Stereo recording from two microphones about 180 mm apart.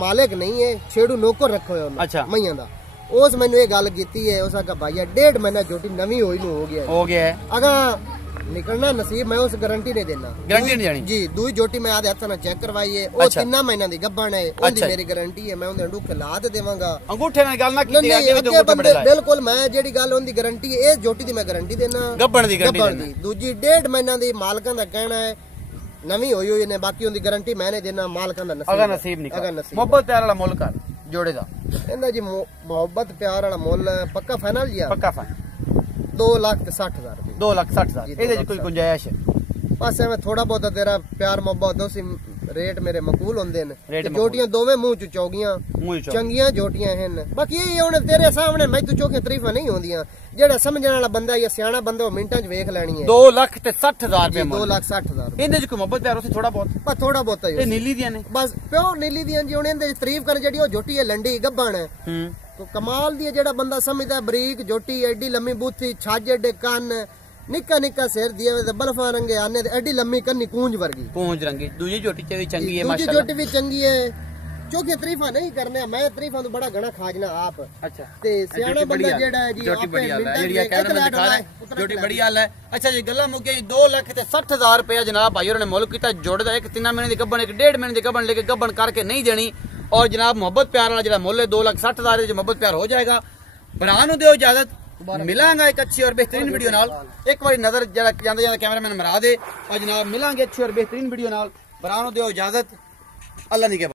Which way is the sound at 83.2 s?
55° left (ahead or behind).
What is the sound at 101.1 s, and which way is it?
A man's voice, 25° right (ahead or behind).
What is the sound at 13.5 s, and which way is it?
Speech, 15° left (ahead or behind).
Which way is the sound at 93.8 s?
65° left (ahead or behind).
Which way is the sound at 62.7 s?
15° left (ahead or behind).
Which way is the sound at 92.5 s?
25° left (ahead or behind).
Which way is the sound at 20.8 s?
10° left (ahead or behind).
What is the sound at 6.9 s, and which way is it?
Speech, 10° right (ahead or behind).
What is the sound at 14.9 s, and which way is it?
Speech, 15° left (ahead or behind).